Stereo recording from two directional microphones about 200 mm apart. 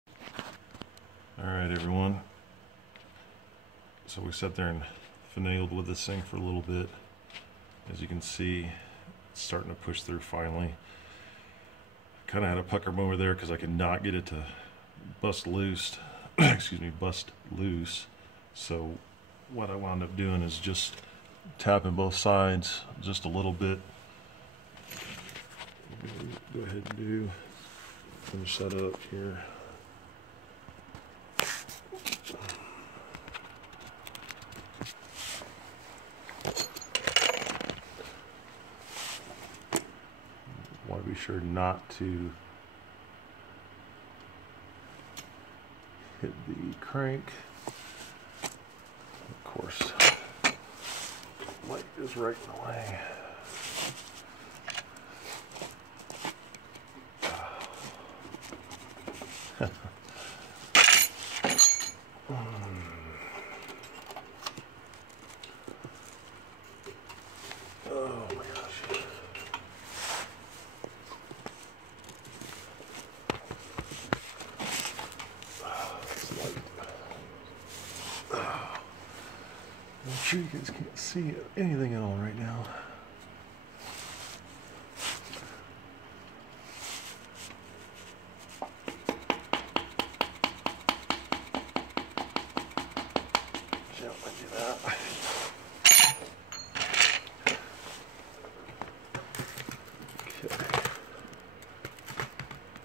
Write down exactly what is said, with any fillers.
Alright everyone, so we sat there and finagled with this thing for a little bit. As you can see, it's starting to push through finally. Kind of had a pucker moment there because I could not get it to bust loose. Excuse me, bust loose. So what I wound up doing is just tapping both sides just a little bit. Go ahead and do finish that up here. Want to be sure not to hit the crank. Of course, light is right in the way. Oh my gosh. I'm sure you guys can't see anything at all right now. Yeah, I do that. Okay.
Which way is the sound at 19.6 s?
40° left (ahead or behind).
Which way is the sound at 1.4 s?
25° left (ahead or behind).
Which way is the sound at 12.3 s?
30° left (ahead or behind).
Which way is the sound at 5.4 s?
35° left (ahead or behind).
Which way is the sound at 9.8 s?
35° left (ahead or behind).